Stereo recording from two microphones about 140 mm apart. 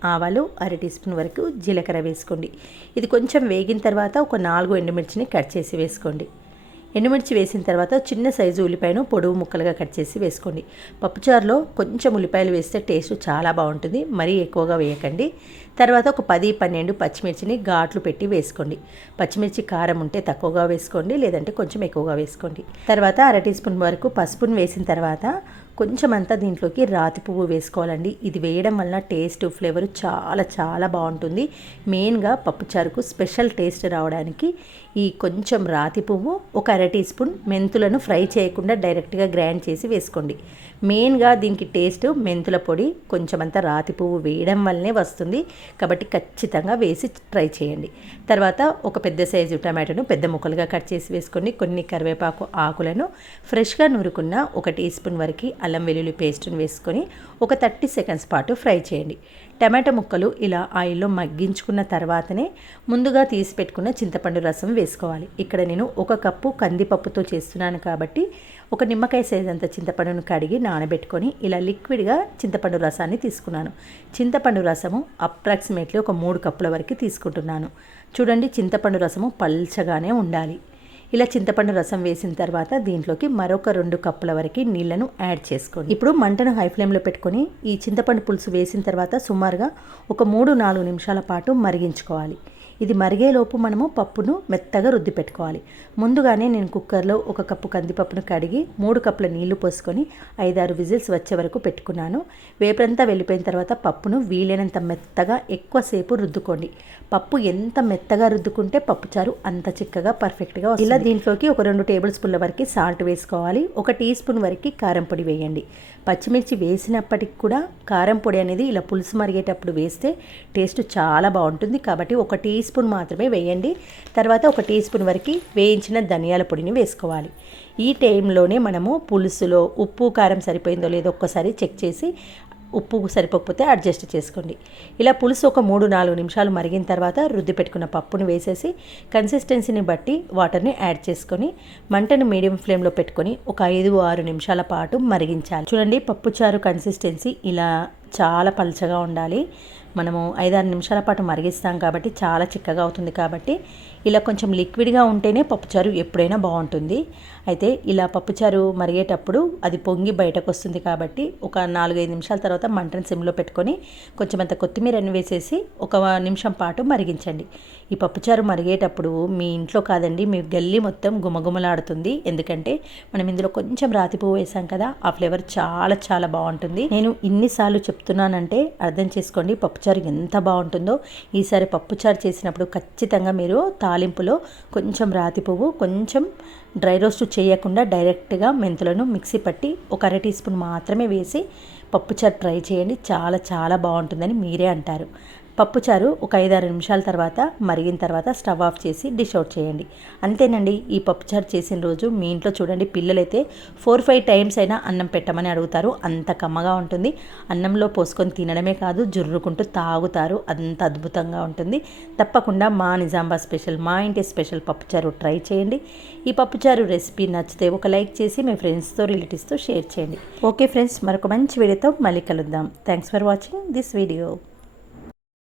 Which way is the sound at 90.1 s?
10° right (ahead or behind).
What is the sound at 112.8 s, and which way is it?
A woman's voice, 15° right (ahead or behind).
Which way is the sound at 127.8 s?
10° right (ahead or behind).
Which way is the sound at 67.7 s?
15° right (ahead or behind).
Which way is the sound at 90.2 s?
10° right (ahead or behind).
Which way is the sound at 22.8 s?
20° right (ahead or behind).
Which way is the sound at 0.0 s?
20° right (ahead or behind).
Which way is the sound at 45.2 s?
10° right (ahead or behind).